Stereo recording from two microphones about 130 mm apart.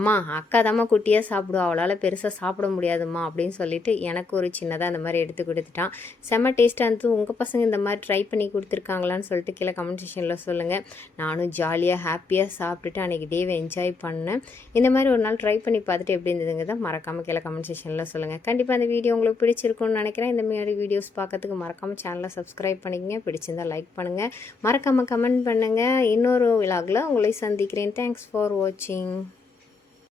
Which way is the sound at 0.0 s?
15° left (ahead or behind).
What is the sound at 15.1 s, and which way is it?
A woman's voice, 15° left (ahead or behind).